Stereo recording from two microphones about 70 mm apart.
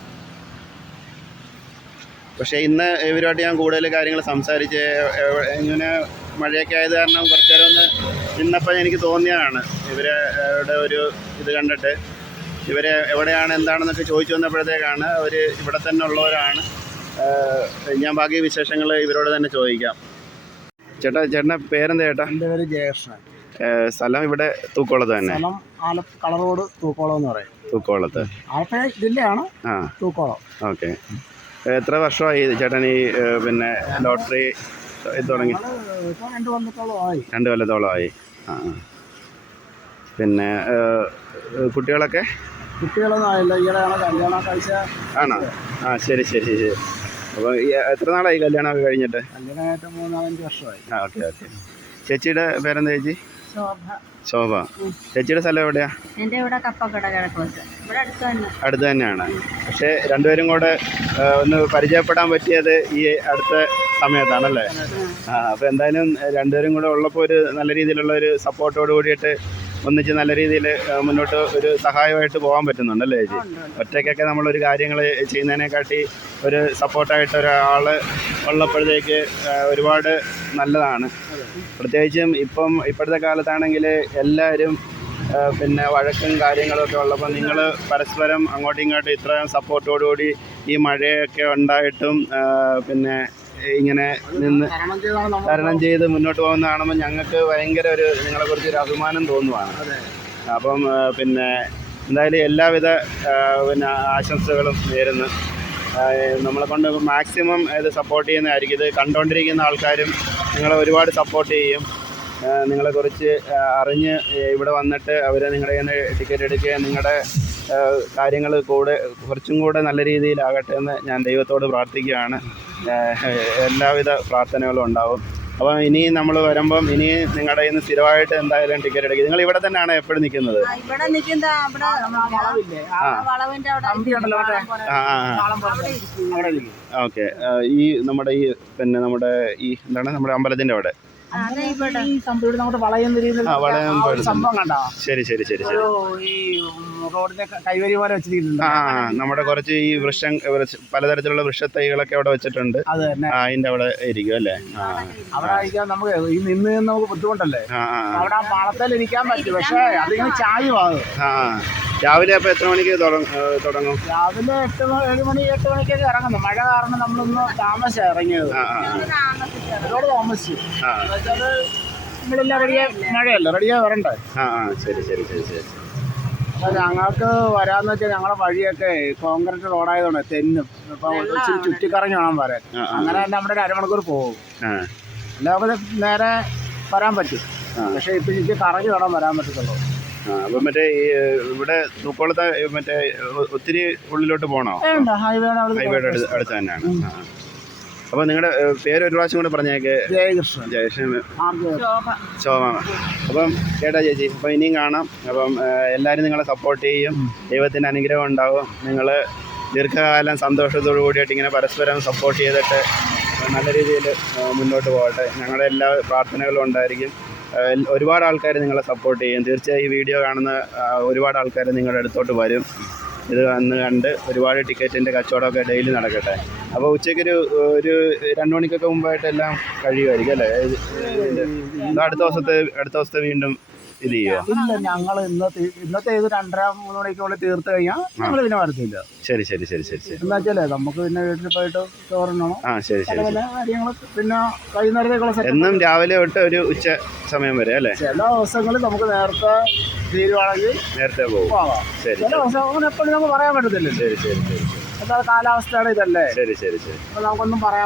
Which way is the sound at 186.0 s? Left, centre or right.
Centre.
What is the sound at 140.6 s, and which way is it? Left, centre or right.
Speech, centre.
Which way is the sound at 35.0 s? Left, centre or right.
Centre.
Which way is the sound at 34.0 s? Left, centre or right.
Left.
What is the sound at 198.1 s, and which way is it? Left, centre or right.
Speech, left.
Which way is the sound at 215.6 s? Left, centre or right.
Left.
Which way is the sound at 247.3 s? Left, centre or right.
Left.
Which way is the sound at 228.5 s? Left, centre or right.
Left.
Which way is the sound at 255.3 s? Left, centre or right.
Centre.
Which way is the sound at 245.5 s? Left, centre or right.
Left.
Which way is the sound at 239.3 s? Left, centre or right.
Left.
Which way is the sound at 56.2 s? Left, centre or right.
Left.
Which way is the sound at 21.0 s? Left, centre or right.
Left.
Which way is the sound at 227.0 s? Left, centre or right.
Left.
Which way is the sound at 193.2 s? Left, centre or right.
Centre.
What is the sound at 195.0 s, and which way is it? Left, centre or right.
Speech, left.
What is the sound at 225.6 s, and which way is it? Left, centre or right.
Speech, left.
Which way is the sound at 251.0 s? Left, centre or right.
Left.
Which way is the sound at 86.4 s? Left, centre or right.
Centre.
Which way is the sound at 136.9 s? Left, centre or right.
Centre.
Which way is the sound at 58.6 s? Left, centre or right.
Centre.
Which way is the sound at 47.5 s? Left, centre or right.
Left.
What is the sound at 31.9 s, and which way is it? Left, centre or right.
Speech, left.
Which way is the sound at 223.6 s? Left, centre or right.
Left.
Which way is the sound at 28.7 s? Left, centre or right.
Left.